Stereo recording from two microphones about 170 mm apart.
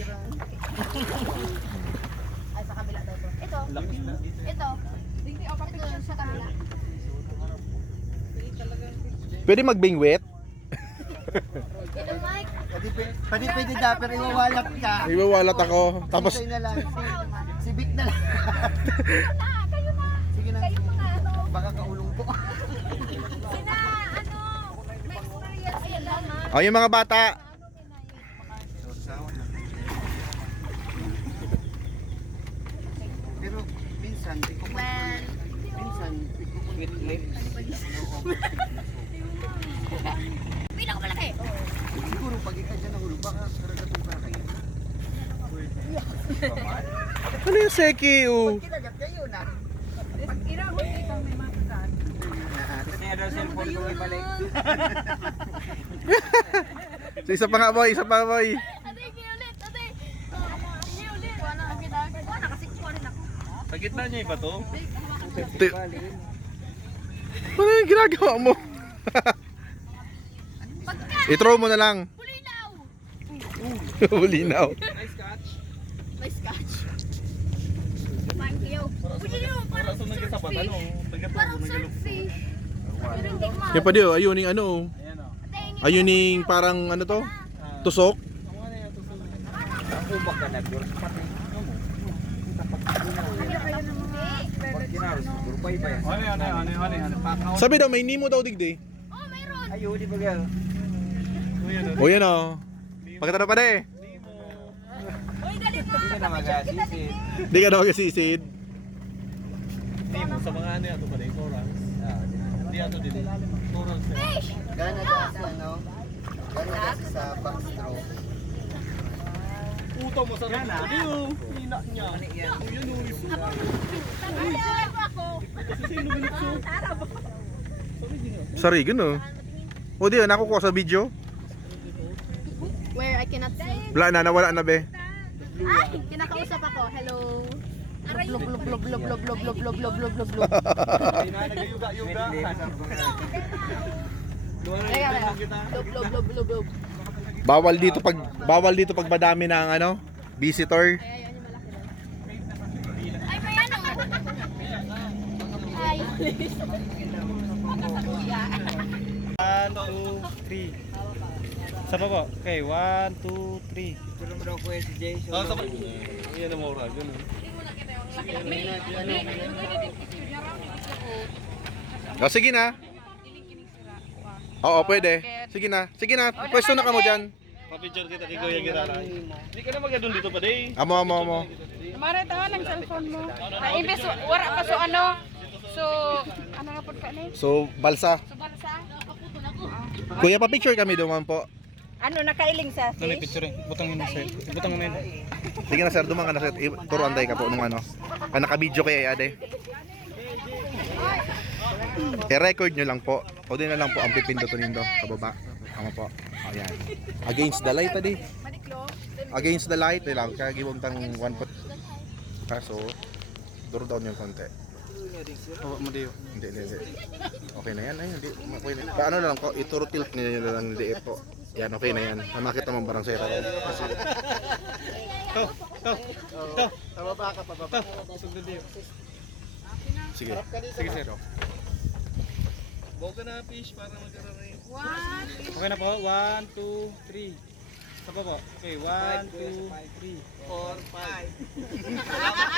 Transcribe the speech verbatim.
Ay, sa kabila daw to. Ito. Ito. Ito sa kabila. Pwede magbingwit? Ito, Mike. Pwede, pwede da, pero iwawalat ka. Iwawalat ako. Tapos... Si, si Vic na lang. Kayo na. Sige na. Kayo mga ano. Baka kaulong ko. Sina, ano, may experience yan lang. O, yung mga bata. Pero, minsan, di ko pa. Minsan, di ko pa. Sweet lips. Pila ko malaki. Siguro pag ika dyan nahulog, baka karagatong ka kayo. Ano yung seki o? Pag kinagat kayo na. Pag irahon ikaw may makagat. Kasi nga daw cellphone ko may balik. So isa pa nga boy, isa pa boy. Ate, kiulit, ate. Kiulit. Wala ang kinagat. Wala kasi kuha rin ako. Sa gitna niya iba to? Ano yung ginagawa mo? I-throw mo na lang. Bulinaw. Bulinaw. Nice catch. Nice catch. Thank you. Bulinaw parang surffish. Parang surffish. Pero hindi ma. Kaya pa diyo, ayun yung ano. Ayun yung parang ano to? Tusok. Ako baka nag-dur pati. Sabi daw may nemo daw digdi. Oh, mayroon. Ayo di bagay. O yan o. Pagkatano pa de. Uy, dali mo. Hindi ka na mag-asisid. Hindi ka na mag-asisid. Nemo sa mga ano yan ito pa de. Corals. Hindi ato din. Corals. Fish! Gana kasi ano. Gana kasi sa backstroke. Puto mo sa rin. Hindi o. Hina niya. O yan o. Uy. Kasi sa'yo luminitso. Sorry, gano'n. O di, nakukuha sa video. Where I cannot see. Wala na, nawala na be. Ay, kinakausap ako. Hello. Blub blub blub blub blub blub blub blub blub blub blub blub. Nag-yuga-yuga. Blub blub blub blub blub. Bawal dito pag bawal dito pag madami ng ano, visitor. Ay, may ano. Ay, please. one, two, three. Sapa po? Okay, one, two, three. Ito naman daw po si Jason. Oh, sapa. Yan ang mura, gano'n. Oh, sige na. Oo, pwede. Sige na. Sige na. Pwesto na ka mo dyan. Pa-picture kita ni Kuya Girara. Hindi ka na mag-adun dito pa day. Amo, amo, amo. Mara, tawa ng cellphone mo. Ibig, wala pa so ano. So, ano nga po ka na? So, balsa. So, balsa. Kuya, pa-picture kami duman po. Ano, nakailing sa fish? Ano, may picture eh. Butang yun, sir. Butang yun. Sige na, sir. Duman ka na, sir. Turo anday ka po nung ano. Ah, naka-video kaya, ade. I-record nyo lang po. O din na lang po ang pipindutin nindo sa baba. Tama po. Ayan. Against the light, ade. Against the light. Eh lang. Kaya giwag tang one foot. Kaso, duro down yung konti. Oh, madiyo. Hindi, hindi, hindi. Okay na yan. Ayun, hindi. Okay na. Paano na lang po? Ituro tilt nyo lang hindi po. Yan, okay na yan. Makita mo barang sera. Kasi... To, to, to. Pababa ka, pababa. Sige. Sige, sir. Boga na fish para magkaroon rin. One. Okay na po. One, two, three. Sapa po. Okay, one, two, three, four, five.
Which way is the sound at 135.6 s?
90° right.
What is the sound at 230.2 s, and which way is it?
Speech, 35° right (ahead or behind).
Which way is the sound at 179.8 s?
35° right (ahead or behind).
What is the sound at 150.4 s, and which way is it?
Speech, 20° left (ahead or behind).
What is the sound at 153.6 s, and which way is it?
Vehicle, 5° left (ahead or behind).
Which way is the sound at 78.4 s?
Centre (ahead or behind).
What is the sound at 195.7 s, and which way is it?
Speech, 15° right (ahead or behind).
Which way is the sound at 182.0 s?
20° right (ahead or behind).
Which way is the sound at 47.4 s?
15° left (ahead or behind).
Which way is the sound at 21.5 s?
10° right (ahead or behind).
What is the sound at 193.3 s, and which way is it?
Speech, 50° left (ahead or behind).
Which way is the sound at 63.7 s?
Centre (ahead or behind).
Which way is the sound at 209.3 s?
25° right (ahead or behind).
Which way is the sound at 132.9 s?
90° right.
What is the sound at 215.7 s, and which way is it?
Speech, 40° left (ahead or behind).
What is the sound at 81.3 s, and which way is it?
Speech, 20° right (ahead or behind).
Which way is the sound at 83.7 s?
30° left (ahead or behind).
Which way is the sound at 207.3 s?
35° right (ahead or behind).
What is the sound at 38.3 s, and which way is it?
Speech, 5° right (ahead or behind).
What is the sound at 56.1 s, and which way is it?
Speech, 25° left (ahead or behind).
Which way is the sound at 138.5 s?
25° right (ahead or behind).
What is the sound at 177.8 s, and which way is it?
Speech, 45° right (ahead or behind).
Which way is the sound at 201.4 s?
50° right (ahead or behind).